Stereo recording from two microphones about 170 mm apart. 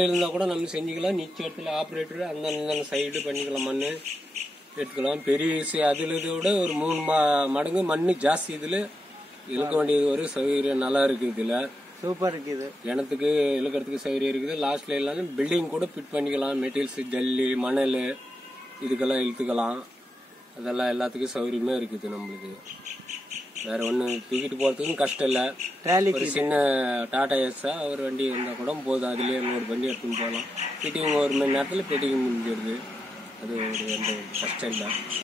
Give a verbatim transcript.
இருந்தா கூட நம்ம செஞ்சுக்கலாம். நிச்சய இடத்துல ஆப்ரேட்டர் அந்தந்த சைடு பண்ணிக்கலாம். மண் எடுத்துக்கலாம். பெரிய அதுல இதோட ஒரு மூணு மடங்கு மண்ணு ஜாஸ்தி இதுல இழுக்க வேண்டியது ஒரு சௌகரியம் நல்லா இருக்கு. இதுல சூப்பர் இருக்குது. எனத்துக்கு இழுக்கிறதுக்கு சௌகரியம் இருக்குது. லாஸ்ட்ல எல்லாமே பில்டிங் கூட ஃபிட் பண்ணிக்கலாம். மெட்டீரியல்ஸ் ஜல்லி மணல் இதுக்கெல்லாம் இழுத்துக்கலாம். அதெல்லாம் எல்லாத்துக்கும் சௌகரியமா இருக்குது. நம்மளுக்கு வேற ஒண்ணு தூக்கிட்டு போறதுக்கும் கஷ்டம் இல்ல. ஒரு சின்ன டாடா எஸ்ஸா ஒரு வண்டி இருந்தா கூட போதும். அதுலயே ஒரு வண்டி எடுத்துன்னு போகலாம். ஃபிட்டிங் ஒரு மணி நேரத்துல ஃபிட்டிங் முடிஞ்சிடுது. அது ஒரு எந்த கஷ்டம் இல்லை.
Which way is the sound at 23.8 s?
5° right (ahead or behind).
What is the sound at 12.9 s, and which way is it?
Speech, 5° right (ahead or behind).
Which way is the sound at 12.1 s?
15° right (ahead or behind).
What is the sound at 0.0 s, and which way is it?
Speech, centre (ahead or behind).